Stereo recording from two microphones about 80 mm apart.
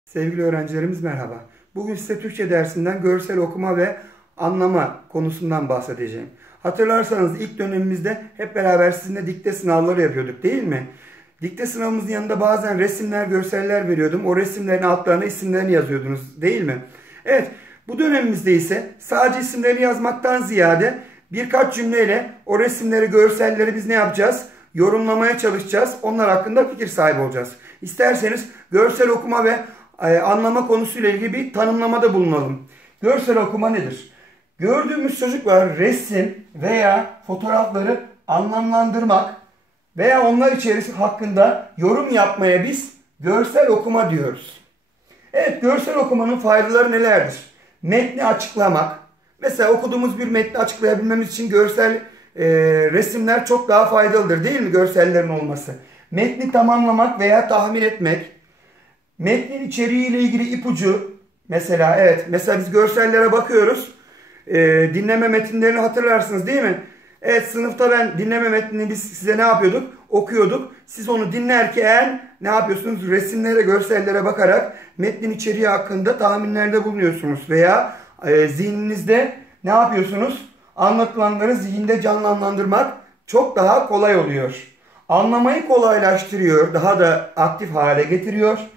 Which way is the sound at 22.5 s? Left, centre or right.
Right.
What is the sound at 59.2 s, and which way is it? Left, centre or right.
Speech, right.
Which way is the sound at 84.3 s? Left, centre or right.
Right.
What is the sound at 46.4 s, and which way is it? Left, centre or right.
Speech, right.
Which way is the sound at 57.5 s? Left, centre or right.
Right.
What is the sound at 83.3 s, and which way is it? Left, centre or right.
Speech, right.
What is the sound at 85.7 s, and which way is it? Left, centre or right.
Speech, right.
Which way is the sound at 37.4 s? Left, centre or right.
Right.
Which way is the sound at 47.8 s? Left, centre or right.
Right.